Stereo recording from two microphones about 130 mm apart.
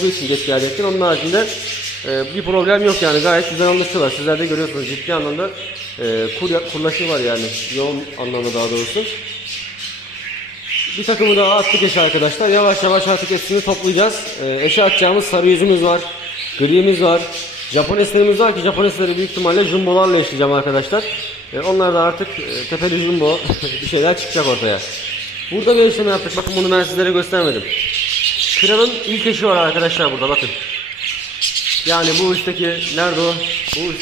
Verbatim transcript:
için geç gelecektir. Onun haricinde e, bir problem yok yani, gayet güzel anlaşıyorlar. Sizler de görüyorsunuz, ciddi anlamda e, kur, kurlaşı var yani, yoğun anlamda daha doğrusu. Bir takımı daha attık eşe arkadaşlar. Yavaş yavaş artık hepsini toplayacağız. E, eşe atacağımız sarı yüzümüz var, grimiz var, Japoneslerimiz var ki Japonesleri büyük ihtimalle jumbolarla eşleyeceğim arkadaşlar. E, onlar da artık e, tepeli jumbo bir şeyler çıkacak ortaya. Burada bir eşleme yaptık. Bakın bunu ben sizlere göstermedim. Kralın ilk eşi var arkadaşlar burada, bakın. Yani bu üstteki nerede o? Bu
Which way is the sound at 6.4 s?
25° left (ahead or behind).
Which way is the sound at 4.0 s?
20° left (ahead or behind).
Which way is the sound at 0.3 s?
25° left (ahead or behind).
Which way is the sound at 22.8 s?
35° left (ahead or behind).